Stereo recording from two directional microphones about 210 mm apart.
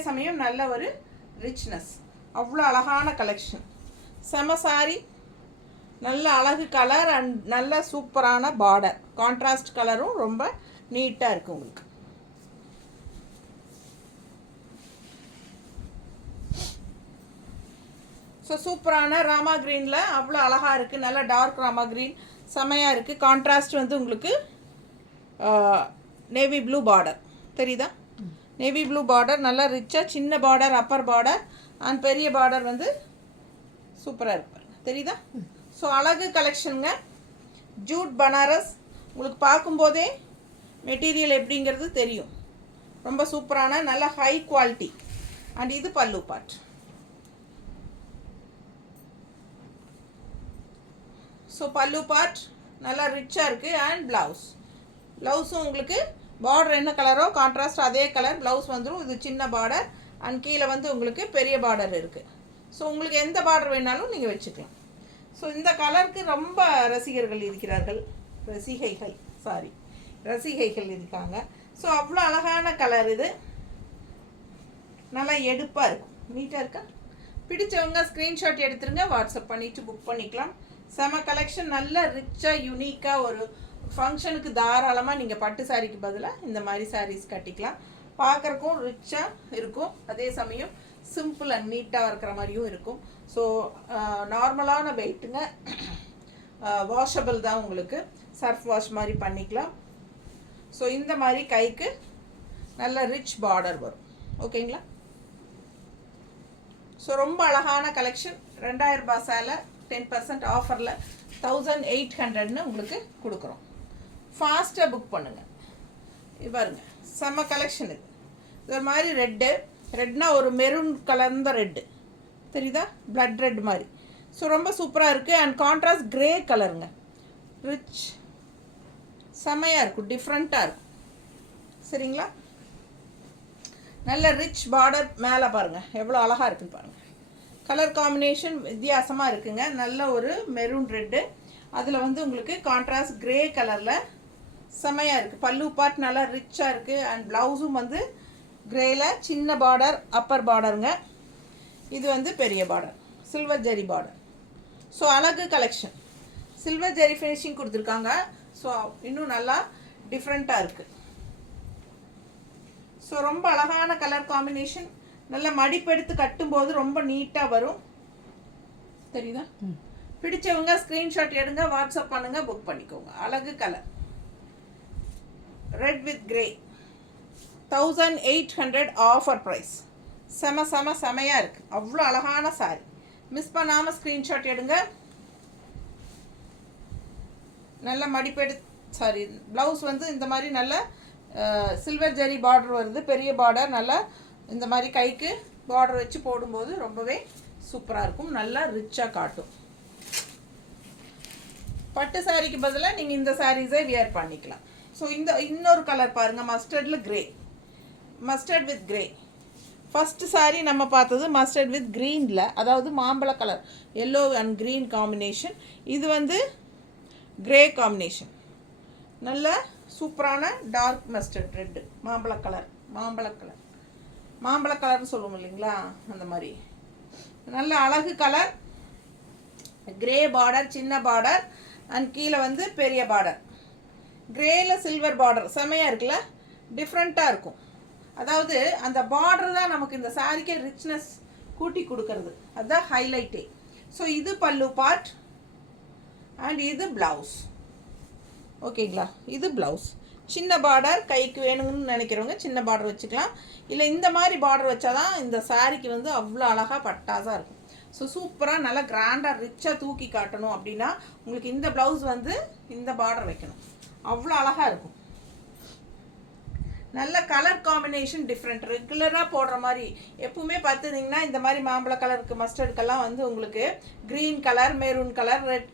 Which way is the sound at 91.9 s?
15° right (ahead or behind).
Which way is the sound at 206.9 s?
15° right (ahead or behind).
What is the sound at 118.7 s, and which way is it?
A woman's voice, 15° right (ahead or behind).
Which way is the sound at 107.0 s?
20° right (ahead or behind).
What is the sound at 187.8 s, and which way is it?
A woman's voice, 15° right (ahead or behind).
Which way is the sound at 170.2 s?
15° right (ahead or behind).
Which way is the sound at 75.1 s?
15° right (ahead or behind).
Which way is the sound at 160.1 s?
20° right (ahead or behind).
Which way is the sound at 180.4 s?
10° right (ahead or behind).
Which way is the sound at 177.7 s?
20° right (ahead or behind).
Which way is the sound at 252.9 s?
20° right (ahead or behind).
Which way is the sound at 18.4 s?
20° right (ahead or behind).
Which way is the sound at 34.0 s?
20° right (ahead or behind).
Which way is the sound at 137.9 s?
20° right (ahead or behind).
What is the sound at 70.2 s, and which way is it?
A woman's voice, 15° right (ahead or behind).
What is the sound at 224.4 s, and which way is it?
A woman's voice, 15° right (ahead or behind).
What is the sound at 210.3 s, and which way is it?
A woman's voice, 25° right (ahead or behind).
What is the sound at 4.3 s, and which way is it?
A woman's voice, 25° right (ahead or behind).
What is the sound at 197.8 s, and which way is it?
A woman's voice, 20° right (ahead or behind).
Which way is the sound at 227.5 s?
15° right (ahead or behind).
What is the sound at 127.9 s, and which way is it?
Speech, 55° right (ahead or behind).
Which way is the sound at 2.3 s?
15° right (ahead or behind).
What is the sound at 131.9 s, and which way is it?
A woman's voice, 20° right (ahead or behind).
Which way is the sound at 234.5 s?
20° right (ahead or behind).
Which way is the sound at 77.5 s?
20° right (ahead or behind).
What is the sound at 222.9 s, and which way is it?
A woman's voice, 15° right (ahead or behind).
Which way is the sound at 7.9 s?
20° right (ahead or behind).